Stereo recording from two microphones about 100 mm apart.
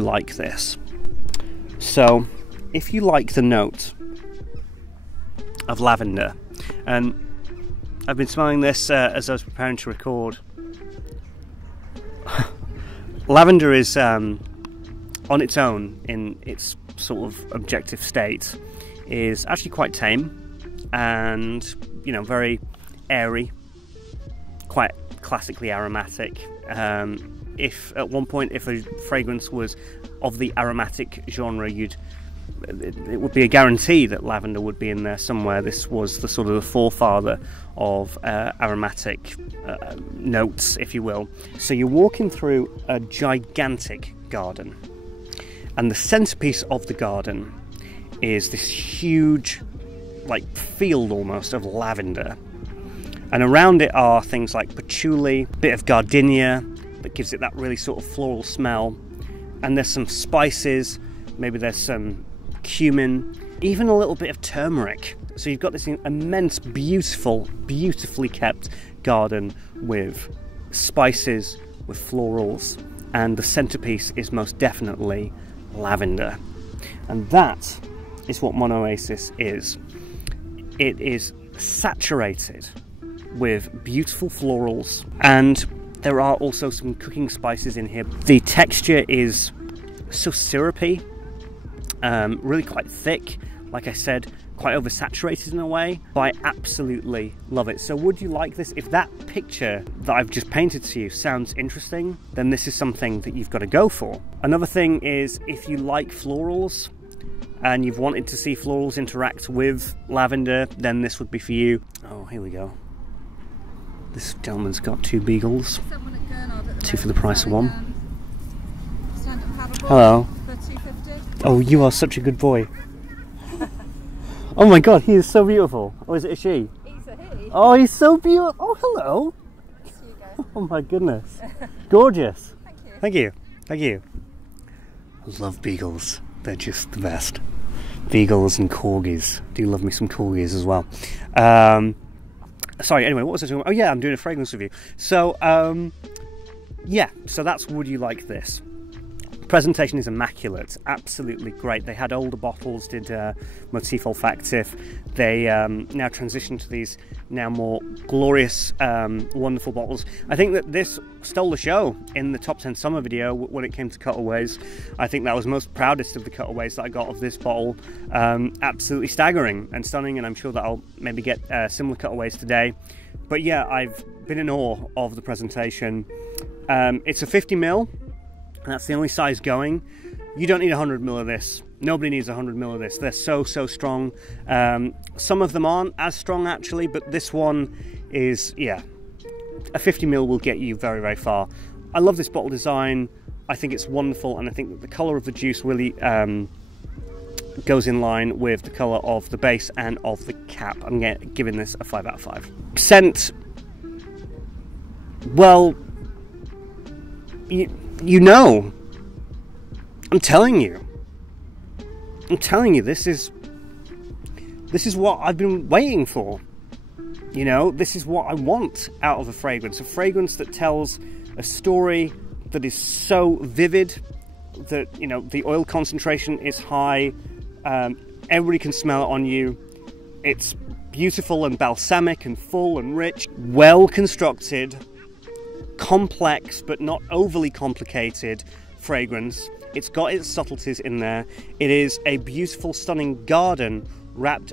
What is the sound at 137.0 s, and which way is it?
Speech, centre (ahead or behind).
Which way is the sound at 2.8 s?
30° left (ahead or behind).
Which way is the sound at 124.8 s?
25° right (ahead or behind).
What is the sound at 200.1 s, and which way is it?
Speech, 5° right (ahead or behind).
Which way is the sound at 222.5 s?
15° right (ahead or behind).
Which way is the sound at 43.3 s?
5° right (ahead or behind).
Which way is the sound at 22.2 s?
15° right (ahead or behind).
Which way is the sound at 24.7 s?
15° right (ahead or behind).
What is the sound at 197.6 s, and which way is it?
Speech, 10° right (ahead or behind).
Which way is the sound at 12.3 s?
15° left (ahead or behind).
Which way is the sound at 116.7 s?
10° right (ahead or behind).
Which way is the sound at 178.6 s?
20° right (ahead or behind).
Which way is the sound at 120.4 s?
35° left (ahead or behind).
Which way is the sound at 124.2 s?
5° left (ahead or behind).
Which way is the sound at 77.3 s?
30° right (ahead or behind).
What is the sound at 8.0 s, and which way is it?
Speech, 5° left (ahead or behind).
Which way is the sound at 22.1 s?
20° right (ahead or behind).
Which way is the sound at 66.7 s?
10° right (ahead or behind).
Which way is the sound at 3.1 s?
10° left (ahead or behind).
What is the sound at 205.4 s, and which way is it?
Speech, 15° right (ahead or behind).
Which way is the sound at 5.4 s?
Centre (ahead or behind).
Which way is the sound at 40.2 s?
25° right (ahead or behind).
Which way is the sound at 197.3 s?
Centre (ahead or behind).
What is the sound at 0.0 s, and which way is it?
A man's voice, centre (ahead or behind).